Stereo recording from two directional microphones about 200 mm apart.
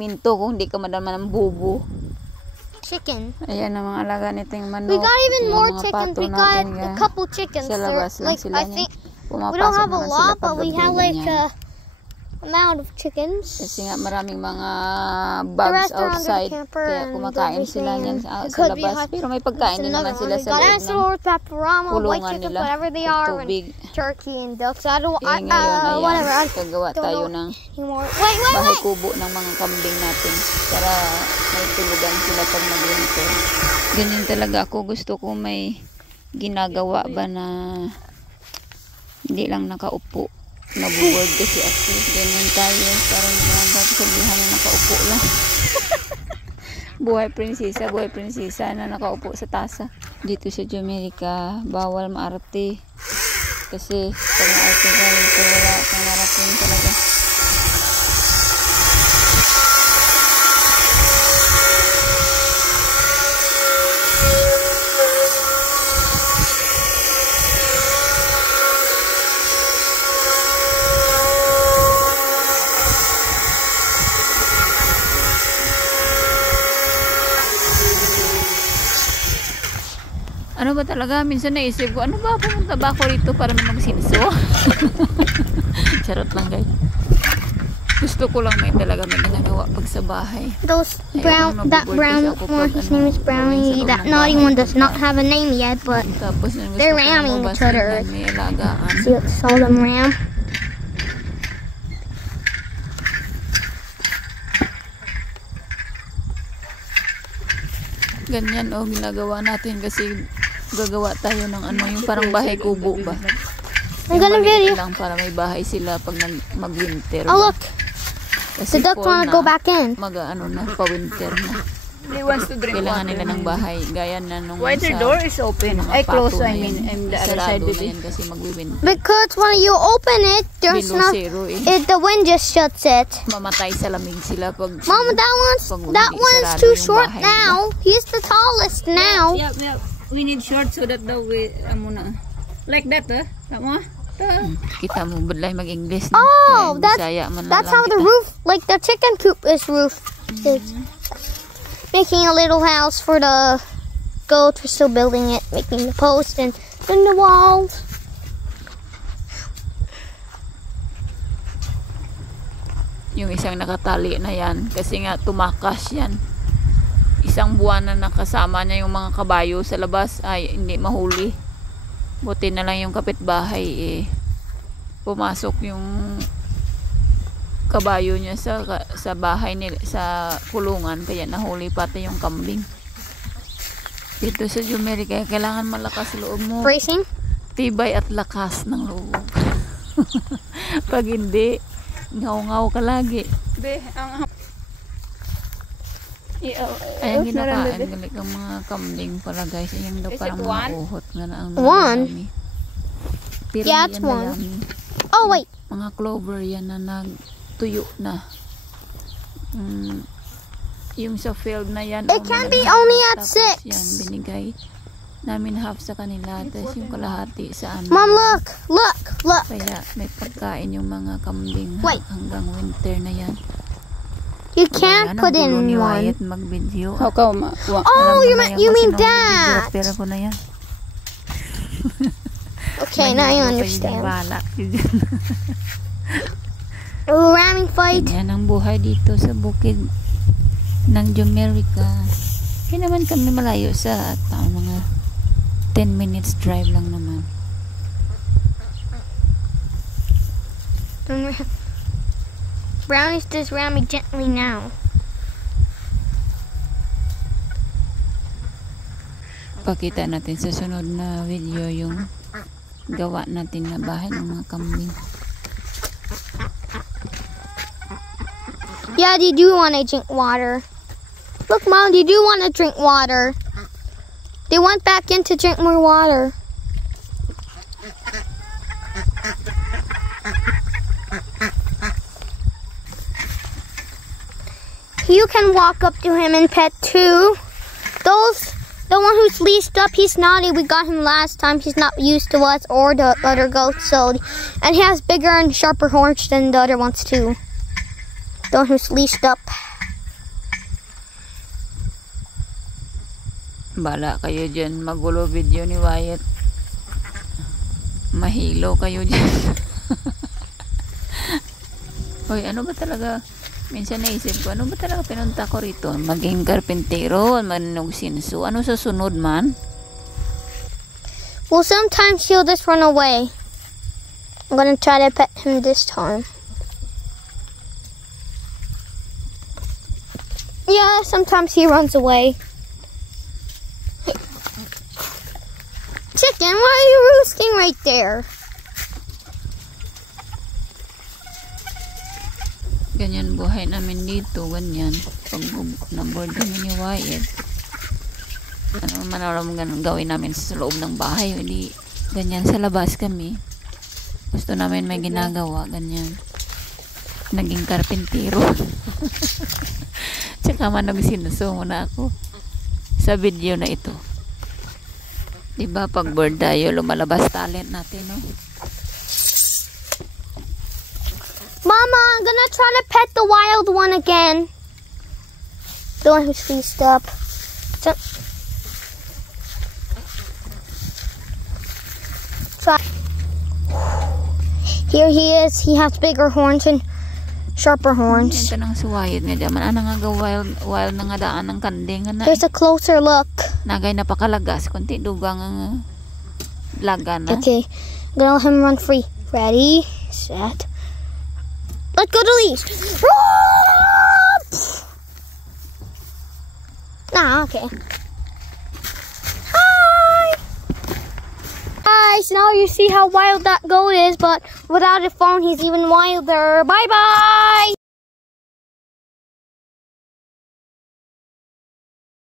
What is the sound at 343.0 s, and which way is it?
Speech, centre (ahead or behind).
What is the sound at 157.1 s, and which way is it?
Child singing, 25° right (ahead or behind).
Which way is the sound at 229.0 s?
15° left (ahead or behind).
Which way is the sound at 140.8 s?
55° right (ahead or behind).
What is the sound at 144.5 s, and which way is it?
Speech, centre (ahead or behind).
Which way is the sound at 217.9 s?
10° left (ahead or behind).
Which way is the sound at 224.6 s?
15° left (ahead or behind).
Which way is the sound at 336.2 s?
10° left (ahead or behind).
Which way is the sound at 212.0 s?
15° left (ahead or behind).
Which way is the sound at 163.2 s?
Centre (ahead or behind).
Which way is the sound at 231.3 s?
Centre (ahead or behind).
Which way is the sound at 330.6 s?
25° left (ahead or behind).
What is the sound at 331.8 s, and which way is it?
Speech, 25° right (ahead or behind).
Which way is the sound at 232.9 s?
15° left (ahead or behind).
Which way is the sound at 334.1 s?
25° right (ahead or behind).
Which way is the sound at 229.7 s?
Centre (ahead or behind).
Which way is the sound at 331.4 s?
5° right (ahead or behind).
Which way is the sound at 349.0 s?
Centre (ahead or behind).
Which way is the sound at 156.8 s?
35° right (ahead or behind).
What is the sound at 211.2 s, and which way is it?
Speech, centre (ahead or behind).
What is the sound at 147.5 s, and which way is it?
Speech, 15° right (ahead or behind).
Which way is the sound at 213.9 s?
5° right (ahead or behind).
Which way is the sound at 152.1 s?
Centre (ahead or behind).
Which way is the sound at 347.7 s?
15° right (ahead or behind).